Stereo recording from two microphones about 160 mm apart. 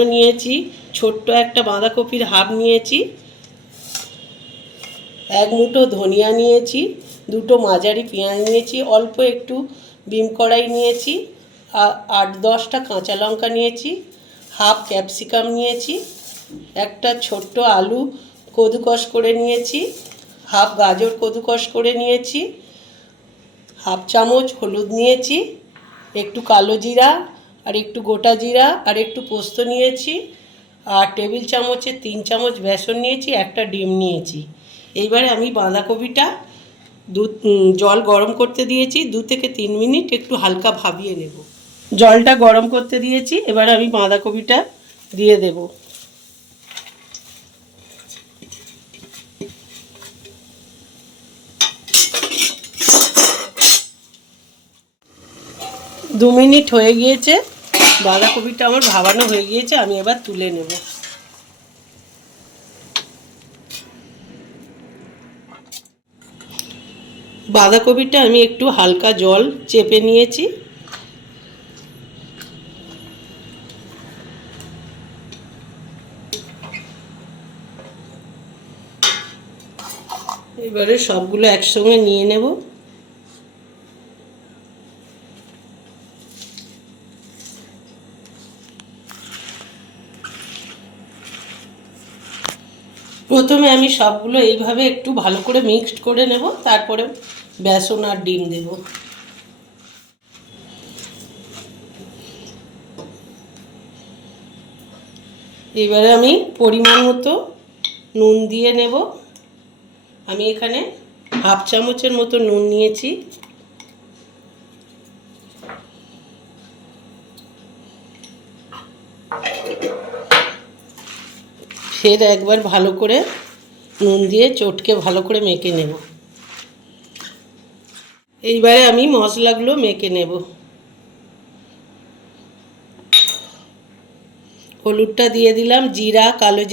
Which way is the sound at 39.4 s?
65° left (ahead or behind).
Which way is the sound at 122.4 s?
60° right (ahead or behind).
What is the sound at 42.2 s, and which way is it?
Speech, 40° right (ahead or behind).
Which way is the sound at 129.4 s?
70° right (ahead or behind).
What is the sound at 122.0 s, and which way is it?
Speech, 75° right (ahead or behind).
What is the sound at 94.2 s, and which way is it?
A woman's voice, 35° right (ahead or behind).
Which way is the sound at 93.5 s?
60° right (ahead or behind).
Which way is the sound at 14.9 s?
55° left (ahead or behind).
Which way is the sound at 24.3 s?
40° left (ahead or behind).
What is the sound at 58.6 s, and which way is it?
A woman's voice, 60° right (ahead or behind).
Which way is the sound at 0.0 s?
50° left (ahead or behind).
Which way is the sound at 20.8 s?
60° left (ahead or behind).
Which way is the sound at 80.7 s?
90° right.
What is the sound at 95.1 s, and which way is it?
Speech, 60° right (ahead or behind).